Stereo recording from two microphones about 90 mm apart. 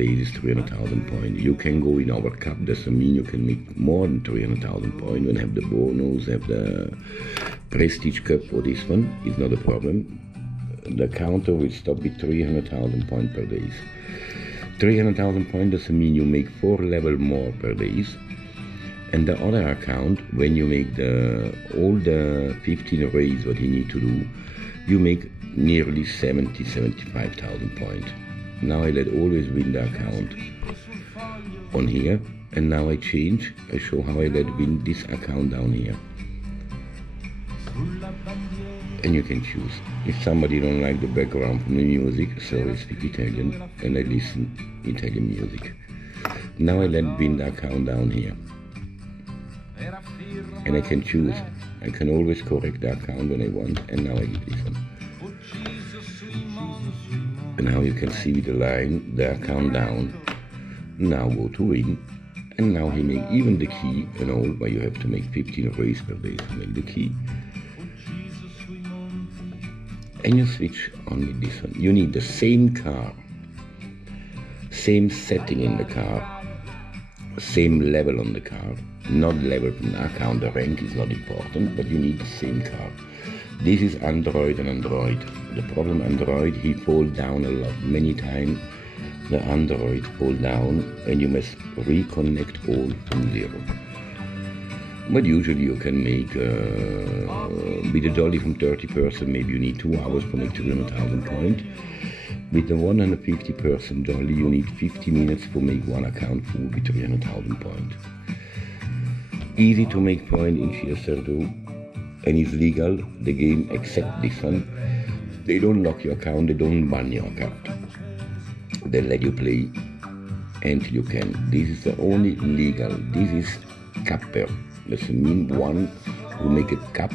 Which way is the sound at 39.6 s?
10° left (ahead or behind).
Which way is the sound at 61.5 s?
15° left (ahead or behind).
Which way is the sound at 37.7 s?
10° left (ahead or behind).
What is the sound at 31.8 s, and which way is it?
Speech, 20° left (ahead or behind).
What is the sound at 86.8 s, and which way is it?
Speech, 5° left (ahead or behind).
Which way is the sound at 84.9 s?
10° left (ahead or behind).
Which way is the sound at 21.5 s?
5° left (ahead or behind).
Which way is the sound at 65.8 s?
25° left (ahead or behind).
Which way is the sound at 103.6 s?
30° left (ahead or behind).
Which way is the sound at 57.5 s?
20° left (ahead or behind).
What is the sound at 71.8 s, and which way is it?
Speech, 20° left (ahead or behind).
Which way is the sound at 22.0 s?
20° left (ahead or behind).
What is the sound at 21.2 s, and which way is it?
Music, 20° left (ahead or behind).